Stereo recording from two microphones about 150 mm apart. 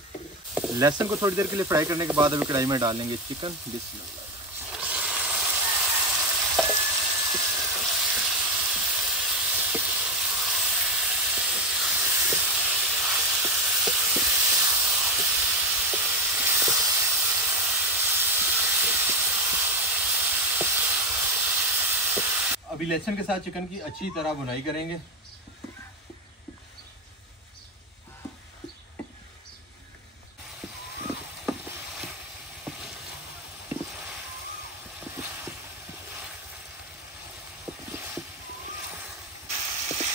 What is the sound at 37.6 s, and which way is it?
Vehicle, 15° right (ahead or behind).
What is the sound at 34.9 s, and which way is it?
Vehicle, 15° right (ahead or behind).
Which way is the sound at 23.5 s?
Centre (ahead or behind).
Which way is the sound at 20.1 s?
10° right (ahead or behind).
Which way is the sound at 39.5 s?
50° right (ahead or behind).